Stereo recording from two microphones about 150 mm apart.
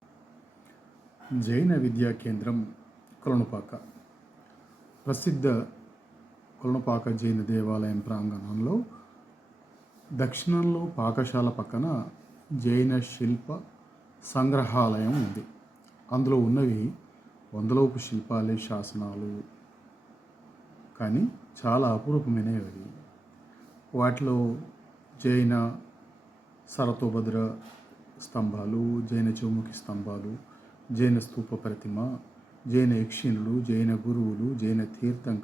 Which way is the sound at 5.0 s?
15° left (ahead or behind).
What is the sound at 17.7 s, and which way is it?
Speech, 15° left (ahead or behind).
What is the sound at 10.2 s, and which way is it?
Speech, 15° left (ahead or behind).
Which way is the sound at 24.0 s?
15° left (ahead or behind).